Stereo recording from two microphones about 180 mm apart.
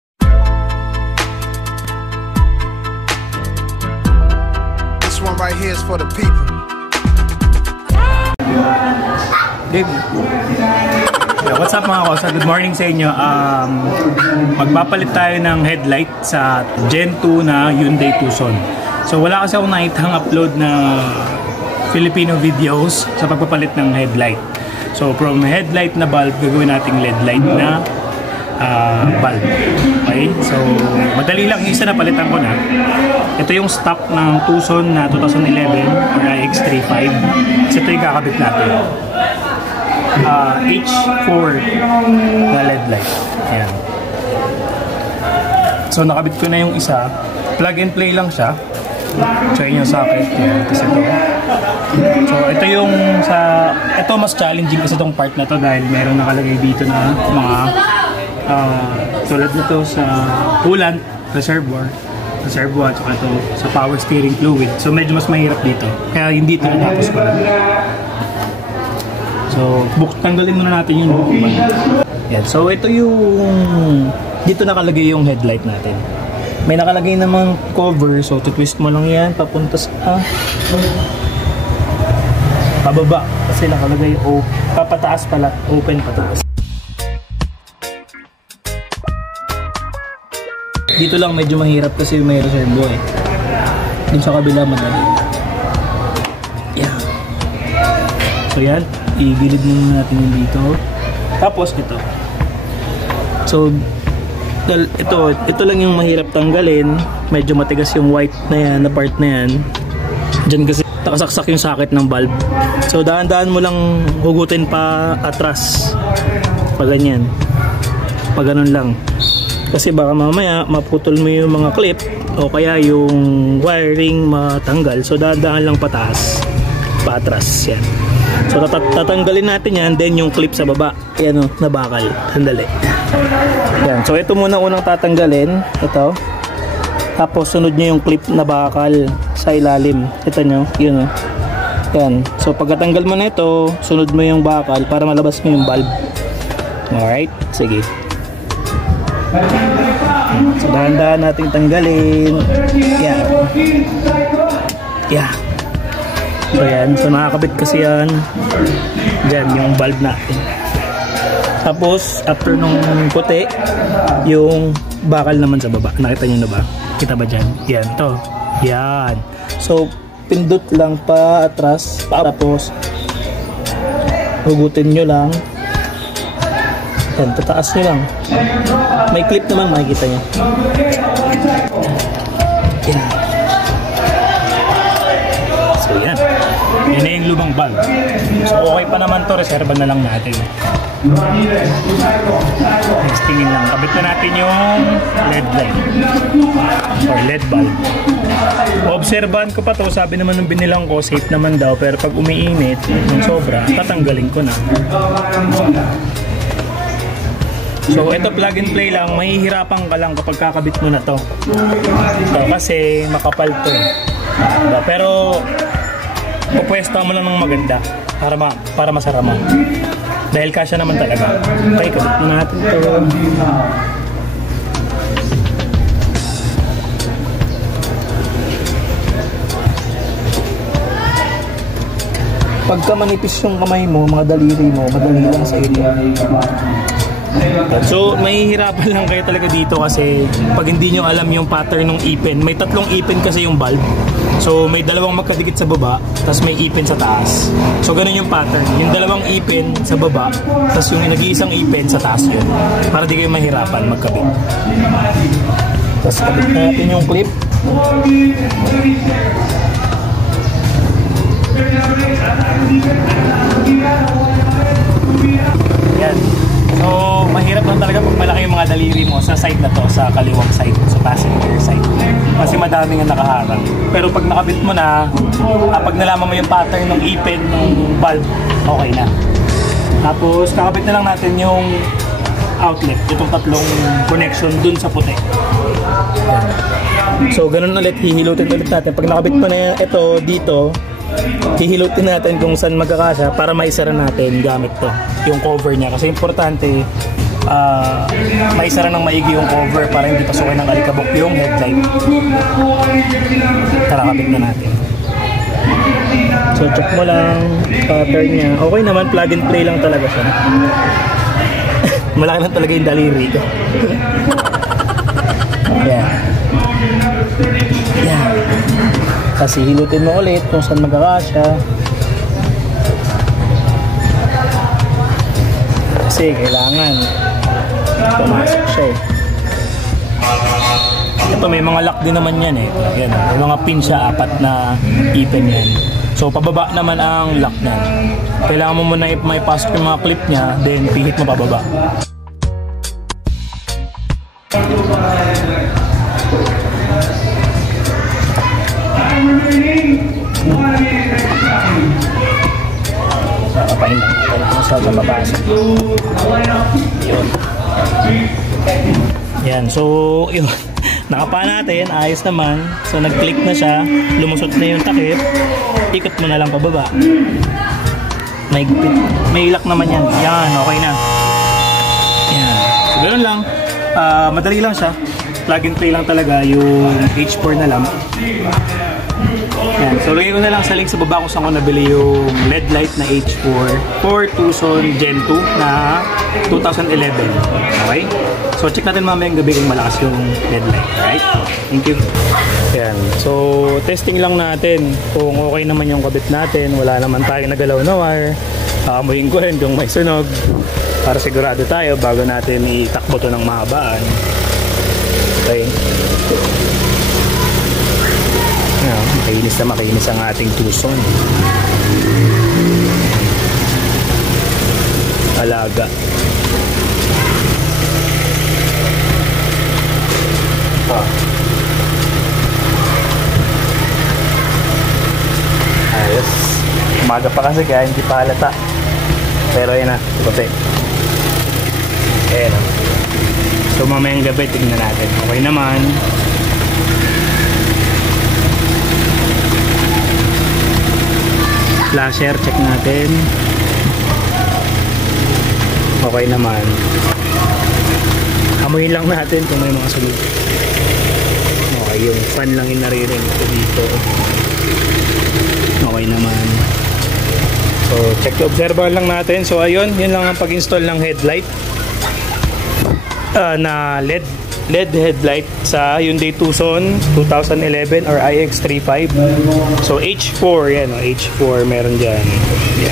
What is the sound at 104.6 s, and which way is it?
Speech, 35° right (ahead or behind).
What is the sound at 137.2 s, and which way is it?
Speech, 15° right (ahead or behind).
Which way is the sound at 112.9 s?
30° right (ahead or behind).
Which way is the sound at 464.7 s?
Centre (ahead or behind).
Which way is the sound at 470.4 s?
5° right (ahead or behind).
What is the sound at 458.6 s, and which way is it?
Speech, 10° left (ahead or behind).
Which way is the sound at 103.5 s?
20° right (ahead or behind).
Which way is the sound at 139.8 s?
Centre (ahead or behind).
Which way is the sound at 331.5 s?
15° right (ahead or behind).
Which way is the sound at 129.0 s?
35° right (ahead or behind).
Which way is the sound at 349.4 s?
Centre (ahead or behind).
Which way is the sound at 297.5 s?
20° right (ahead or behind).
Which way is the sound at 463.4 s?
10° left (ahead or behind).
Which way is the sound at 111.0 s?
25° right (ahead or behind).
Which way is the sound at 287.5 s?
20° right (ahead or behind).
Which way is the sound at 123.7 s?
30° right (ahead or behind).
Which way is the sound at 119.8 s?
30° right (ahead or behind).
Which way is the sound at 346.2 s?
Centre (ahead or behind).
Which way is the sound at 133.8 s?
15° right (ahead or behind).